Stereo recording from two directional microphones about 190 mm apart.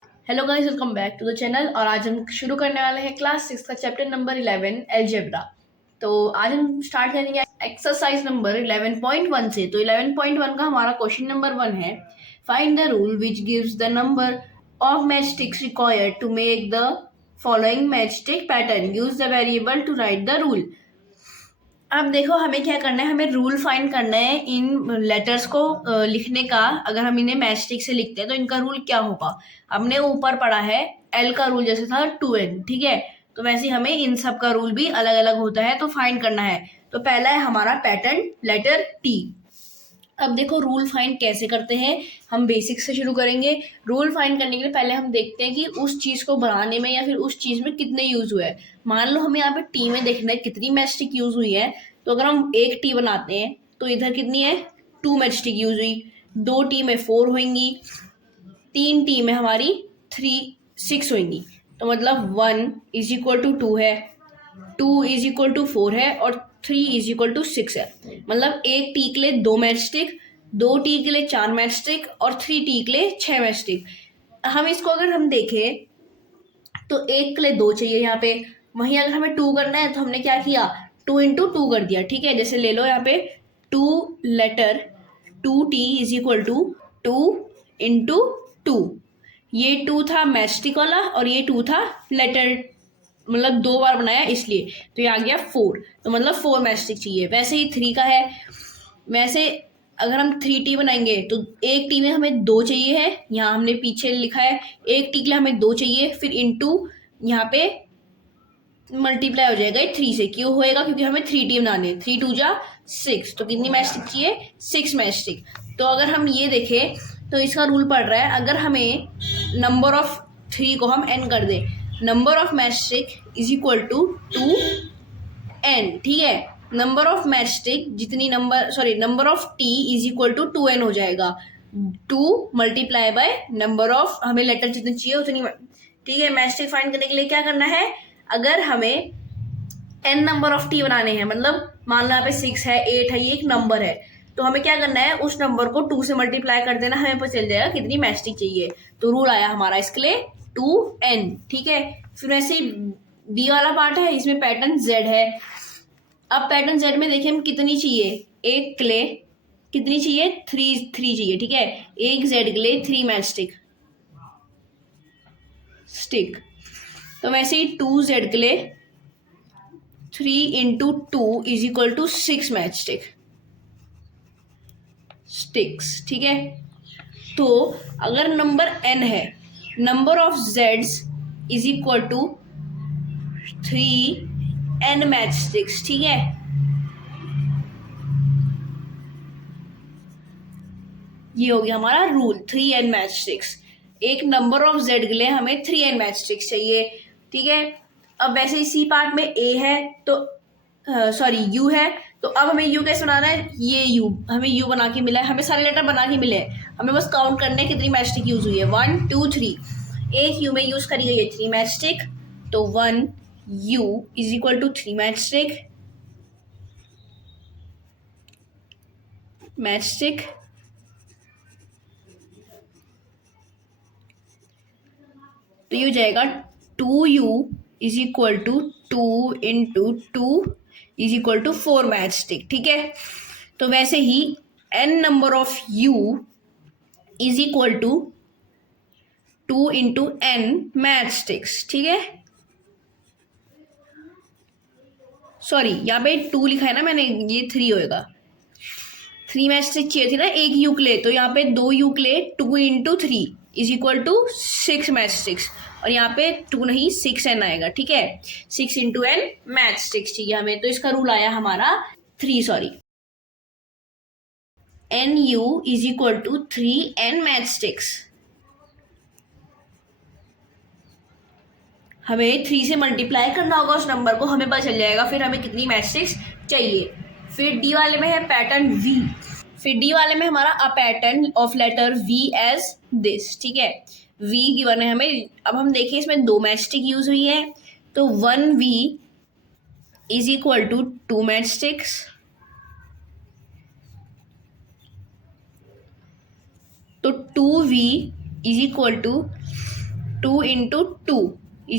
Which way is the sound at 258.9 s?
10° right (ahead or behind).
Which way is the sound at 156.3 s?
20° right (ahead or behind).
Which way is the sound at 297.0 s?
40° right (ahead or behind).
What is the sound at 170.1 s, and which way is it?
A woman's voice, 30° right (ahead or behind).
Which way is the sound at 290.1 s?
40° right (ahead or behind).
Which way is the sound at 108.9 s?
30° right (ahead or behind).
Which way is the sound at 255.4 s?
45° right (ahead or behind).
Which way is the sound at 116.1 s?
25° right (ahead or behind).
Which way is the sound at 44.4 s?
25° right (ahead or behind).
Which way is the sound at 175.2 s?
35° right (ahead or behind).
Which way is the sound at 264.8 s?
35° right (ahead or behind).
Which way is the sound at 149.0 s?
20° right (ahead or behind).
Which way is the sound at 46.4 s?
25° right (ahead or behind).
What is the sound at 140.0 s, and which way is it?
A woman's voice, 10° right (ahead or behind).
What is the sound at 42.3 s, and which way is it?
A woman's voice, 10° right (ahead or behind).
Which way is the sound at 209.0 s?
25° right (ahead or behind).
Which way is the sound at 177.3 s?
35° right (ahead or behind).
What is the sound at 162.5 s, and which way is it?
A woman's voice, 35° right (ahead or behind).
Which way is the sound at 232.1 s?
40° right (ahead or behind).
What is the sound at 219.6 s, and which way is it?
Speech, 40° right (ahead or behind).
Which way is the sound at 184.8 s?
30° right (ahead or behind).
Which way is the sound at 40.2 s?
35° right (ahead or behind).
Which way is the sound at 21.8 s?
5° right (ahead or behind).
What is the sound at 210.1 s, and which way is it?
A woman's voice, 10° right (ahead or behind).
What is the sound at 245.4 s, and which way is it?
A woman's voice, 45° right (ahead or behind).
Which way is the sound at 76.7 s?
20° right (ahead or behind).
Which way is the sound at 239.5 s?
45° right (ahead or behind).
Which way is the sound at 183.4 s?
35° right (ahead or behind).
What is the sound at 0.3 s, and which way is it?
A woman's voice, 5° right (ahead or behind).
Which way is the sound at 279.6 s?
30° right (ahead or behind).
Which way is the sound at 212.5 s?
45° right (ahead or behind).